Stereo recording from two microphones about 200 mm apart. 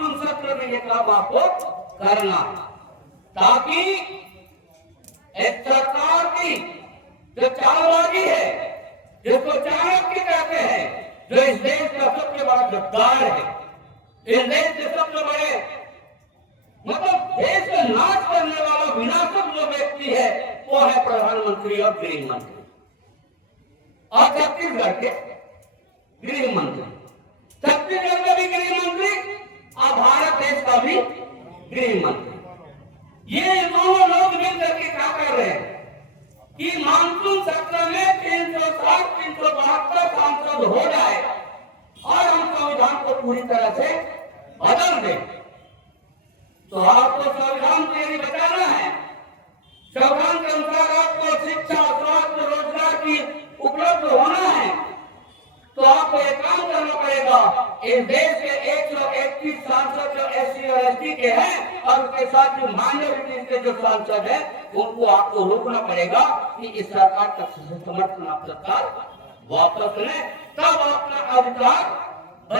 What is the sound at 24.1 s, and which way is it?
Speech, 55° left (ahead or behind).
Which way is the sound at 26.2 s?
55° left (ahead or behind).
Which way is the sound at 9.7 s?
55° left (ahead or behind).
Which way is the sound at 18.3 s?
55° left (ahead or behind).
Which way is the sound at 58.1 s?
55° left (ahead or behind).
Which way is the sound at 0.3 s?
55° left (ahead or behind).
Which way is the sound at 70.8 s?
55° left (ahead or behind).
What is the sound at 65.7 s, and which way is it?
Music, 55° left (ahead or behind).